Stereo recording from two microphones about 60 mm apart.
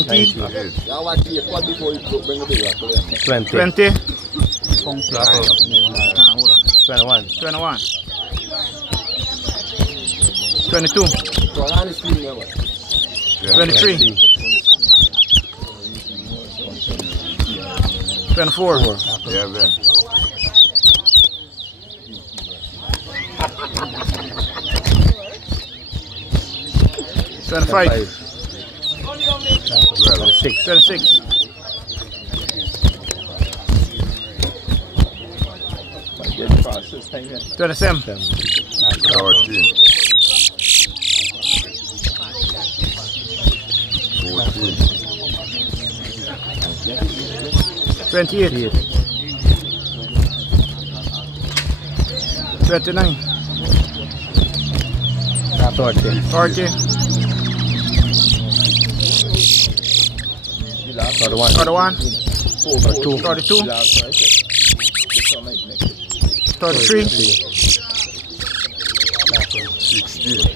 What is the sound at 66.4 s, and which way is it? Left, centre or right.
Speech, right.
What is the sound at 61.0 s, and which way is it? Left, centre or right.
Speech, left.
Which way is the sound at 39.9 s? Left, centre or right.
Right.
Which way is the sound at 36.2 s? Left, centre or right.
Left.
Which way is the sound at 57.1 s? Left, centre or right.
Right.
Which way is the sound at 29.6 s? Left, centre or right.
Centre.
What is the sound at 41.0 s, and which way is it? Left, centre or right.
Bird, centre.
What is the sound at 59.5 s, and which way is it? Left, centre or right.
Bird, right.